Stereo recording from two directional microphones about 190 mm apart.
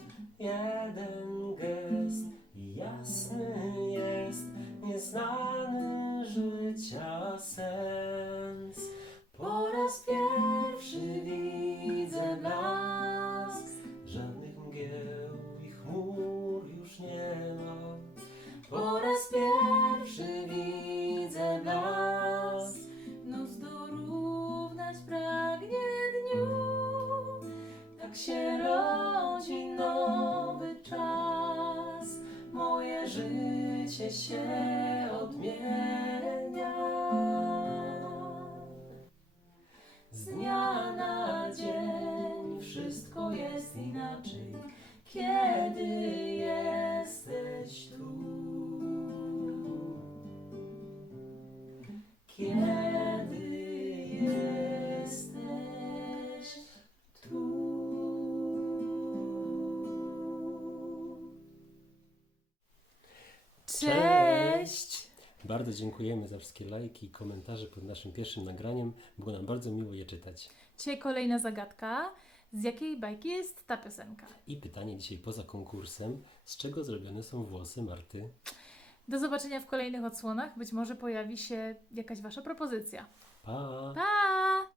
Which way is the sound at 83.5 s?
25° left (ahead or behind).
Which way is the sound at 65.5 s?
30° left (ahead or behind).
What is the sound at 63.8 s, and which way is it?
Female singing, 5° left (ahead or behind).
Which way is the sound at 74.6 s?
30° left (ahead or behind).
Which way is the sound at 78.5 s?
5° left (ahead or behind).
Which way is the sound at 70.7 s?
5° left (ahead or behind).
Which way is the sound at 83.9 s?
5° left (ahead or behind).